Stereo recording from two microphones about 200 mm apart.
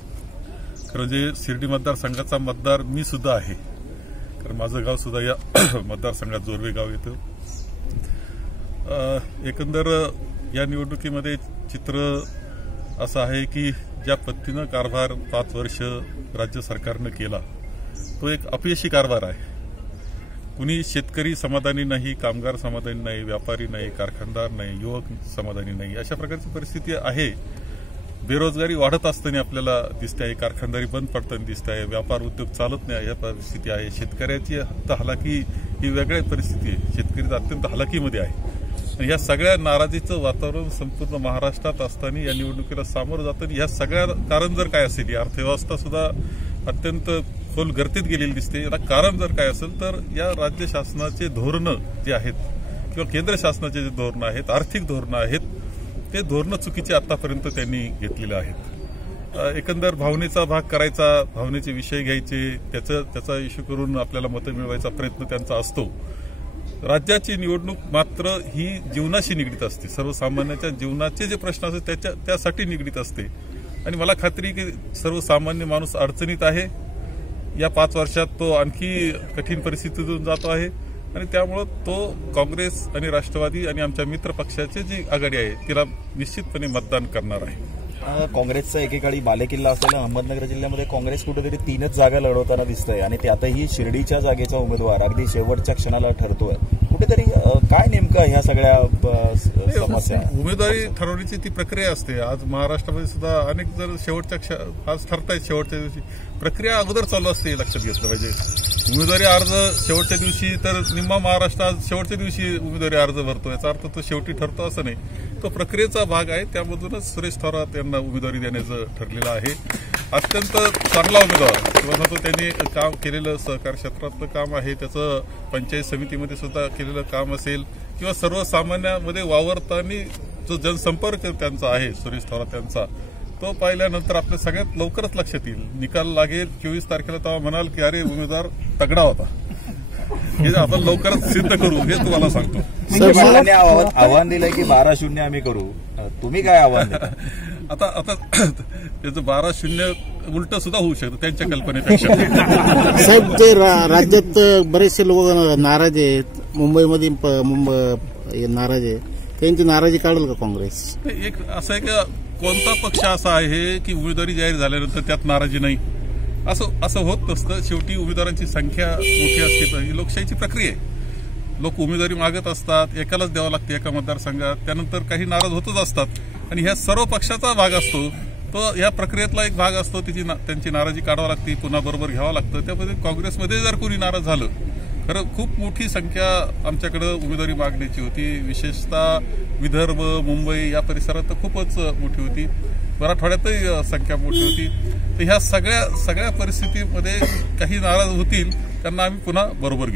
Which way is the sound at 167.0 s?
Centre (ahead or behind).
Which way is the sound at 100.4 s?
10° left (ahead or behind).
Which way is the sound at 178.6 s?
5° left (ahead or behind).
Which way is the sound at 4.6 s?
10° left (ahead or behind).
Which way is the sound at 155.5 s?
15° right (ahead or behind).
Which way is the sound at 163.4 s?
10° left (ahead or behind).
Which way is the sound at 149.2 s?
5° left (ahead or behind).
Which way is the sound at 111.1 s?
5° left (ahead or behind).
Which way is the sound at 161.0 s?
5° left (ahead or behind).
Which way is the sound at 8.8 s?
5° left (ahead or behind).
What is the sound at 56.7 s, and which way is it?
A man's voice, 5° left (ahead or behind).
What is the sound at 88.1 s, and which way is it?
Speech, 40° left (ahead or behind).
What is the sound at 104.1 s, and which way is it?
Speech, 5° left (ahead or behind).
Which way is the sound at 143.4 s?
45° left (ahead or behind).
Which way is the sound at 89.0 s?
45° left (ahead or behind).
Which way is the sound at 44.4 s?
Centre (ahead or behind).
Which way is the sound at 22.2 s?
10° left (ahead or behind).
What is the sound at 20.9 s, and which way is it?
A man's voice, centre (ahead or behind).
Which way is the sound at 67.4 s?
5° left (ahead or behind).